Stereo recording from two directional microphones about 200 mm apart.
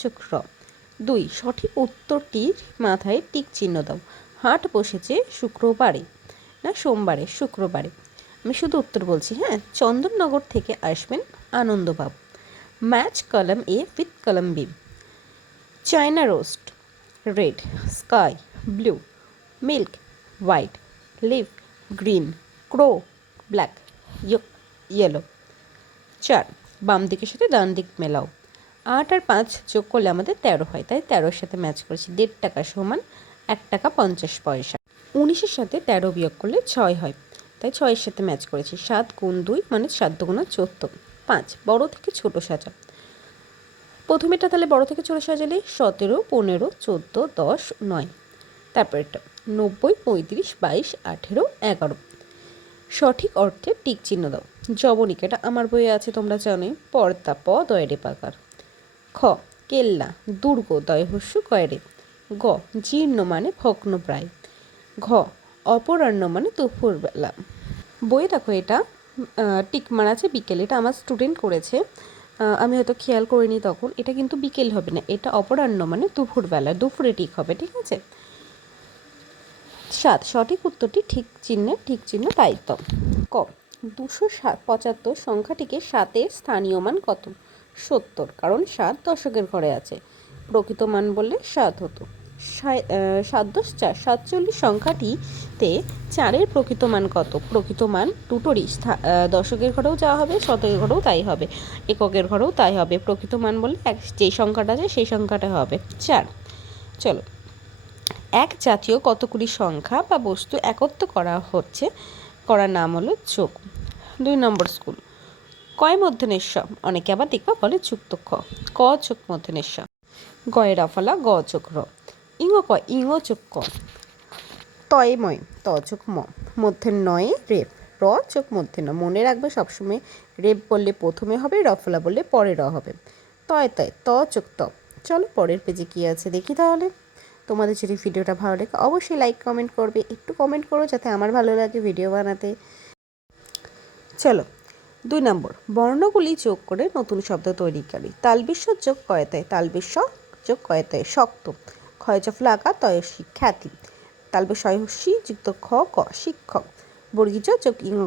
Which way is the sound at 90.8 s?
15° right (ahead or behind).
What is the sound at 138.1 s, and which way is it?
Speech, 20° right (ahead or behind).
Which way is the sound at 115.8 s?
15° right (ahead or behind).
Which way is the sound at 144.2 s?
15° right (ahead or behind).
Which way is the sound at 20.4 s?
20° right (ahead or behind).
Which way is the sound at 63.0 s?
15° right (ahead or behind).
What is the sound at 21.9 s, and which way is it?
A woman's voice, 15° right (ahead or behind).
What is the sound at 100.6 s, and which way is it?
A woman's voice, 35° right (ahead or behind).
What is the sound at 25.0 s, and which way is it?
A woman's voice, 20° right (ahead or behind).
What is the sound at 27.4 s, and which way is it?
A woman's voice, 20° right (ahead or behind).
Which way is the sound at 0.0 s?
15° right (ahead or behind).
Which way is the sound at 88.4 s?
20° right (ahead or behind).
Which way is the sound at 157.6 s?
10° right (ahead or behind).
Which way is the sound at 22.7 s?
20° right (ahead or behind).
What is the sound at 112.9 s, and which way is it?
Speech, 10° right (ahead or behind).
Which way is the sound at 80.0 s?
20° right (ahead or behind).